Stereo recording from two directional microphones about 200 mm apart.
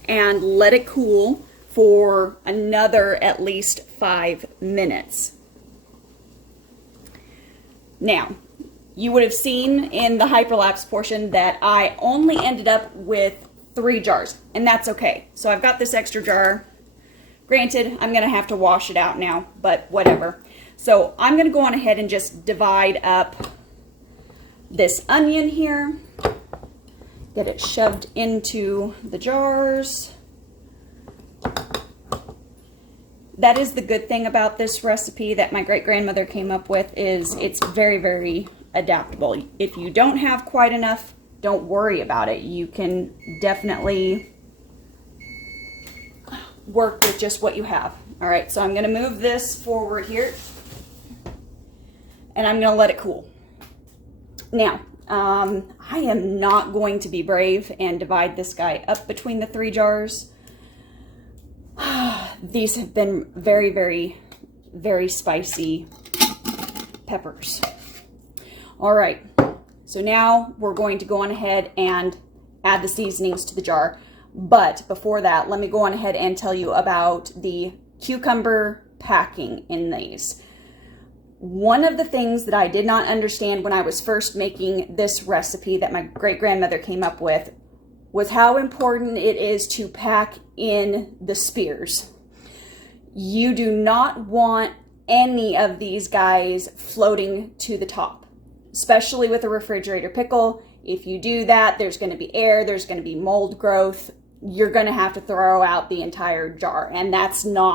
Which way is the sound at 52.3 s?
40° right (ahead or behind).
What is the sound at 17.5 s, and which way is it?
A woman's voice, 35° right (ahead or behind).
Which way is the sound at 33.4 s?
30° right (ahead or behind).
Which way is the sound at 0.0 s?
50° right (ahead or behind).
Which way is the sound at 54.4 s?
20° right (ahead or behind).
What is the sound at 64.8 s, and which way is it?
A woman's voice, 30° right (ahead or behind).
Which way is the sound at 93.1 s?
20° right (ahead or behind).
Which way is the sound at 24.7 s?
25° right (ahead or behind).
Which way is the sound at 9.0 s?
30° right (ahead or behind).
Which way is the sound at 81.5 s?
15° right (ahead or behind).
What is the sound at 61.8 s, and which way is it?
A woman's voice, 20° right (ahead or behind).